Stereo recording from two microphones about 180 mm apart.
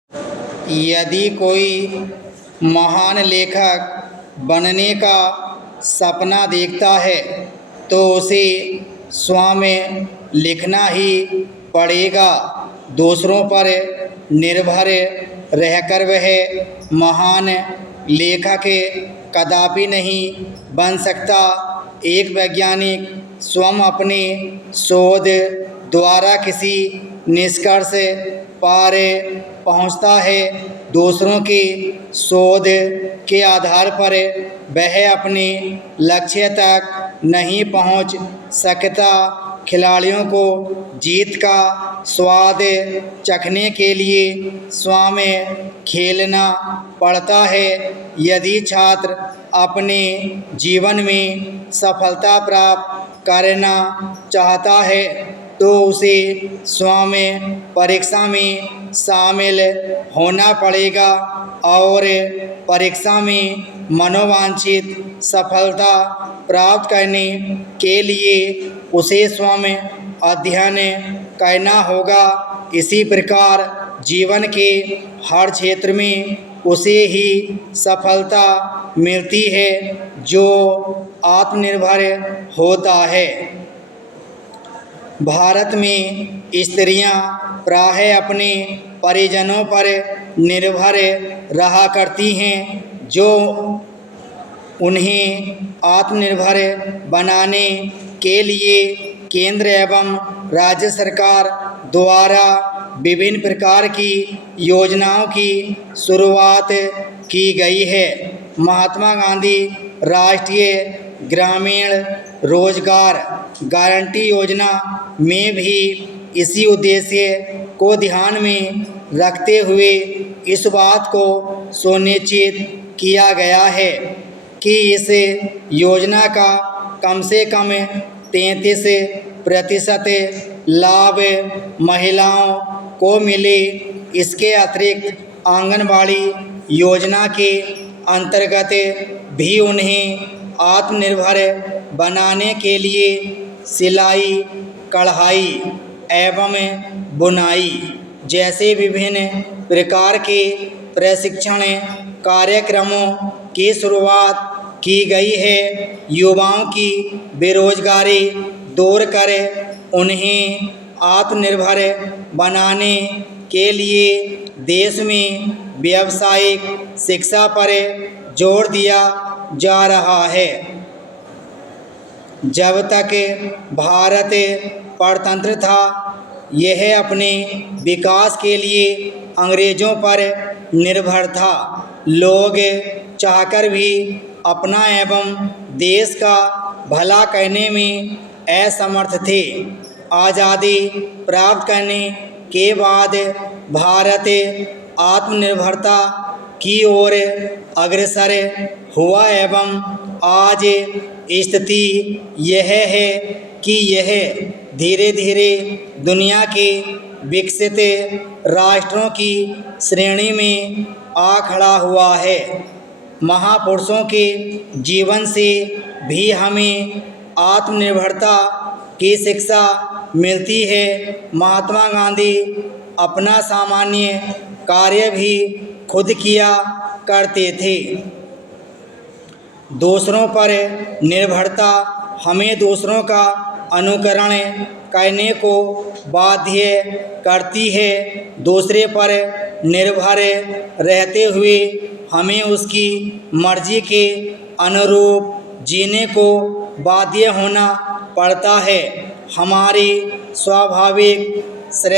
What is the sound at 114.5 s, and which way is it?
A woman's voice, 45° left (ahead or behind).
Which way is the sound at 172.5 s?
40° left (ahead or behind).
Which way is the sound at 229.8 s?
35° left (ahead or behind).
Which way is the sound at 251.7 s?
35° left (ahead or behind).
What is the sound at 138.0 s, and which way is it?
A man's voice, 40° left (ahead or behind).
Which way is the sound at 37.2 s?
40° left (ahead or behind).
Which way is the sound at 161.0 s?
40° left (ahead or behind).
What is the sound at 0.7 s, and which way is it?
A man's voice, 40° left (ahead or behind).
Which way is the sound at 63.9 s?
40° left (ahead or behind).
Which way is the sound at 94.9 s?
45° left (ahead or behind).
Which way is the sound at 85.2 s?
45° left (ahead or behind).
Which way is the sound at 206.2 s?
40° left (ahead or behind).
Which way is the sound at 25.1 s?
45° left (ahead or behind).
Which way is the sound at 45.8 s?
45° left (ahead or behind).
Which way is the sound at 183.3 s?
40° left (ahead or behind).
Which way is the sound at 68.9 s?
40° left (ahead or behind).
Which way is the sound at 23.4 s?
40° left (ahead or behind).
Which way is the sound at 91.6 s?
45° left (ahead or behind).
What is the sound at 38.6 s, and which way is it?
A man's voice, 45° left (ahead or behind).